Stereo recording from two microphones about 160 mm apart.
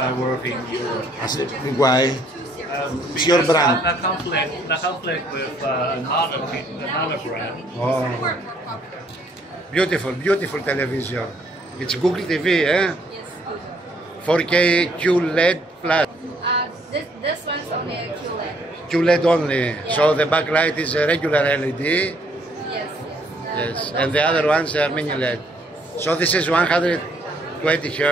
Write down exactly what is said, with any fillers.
I work in Europe. Why? Um, your brand? The conflict, the conflict with uh, another, another brand. Oh. Beautiful, beautiful television. It's Google T V, eh? Yes. four K Q L E D plus. Uh, this, this one's only a Q L E D. Q L E D only. Yeah. So the backlight is a regular L E D. Yes, yes. Uh, yes. And the other ones are mini L E D. So this is one hundred twenty hertz.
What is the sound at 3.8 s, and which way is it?
A man's voice, 90° left.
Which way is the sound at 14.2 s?
5° left (ahead or behind).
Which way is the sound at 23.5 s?
10° left (ahead or behind).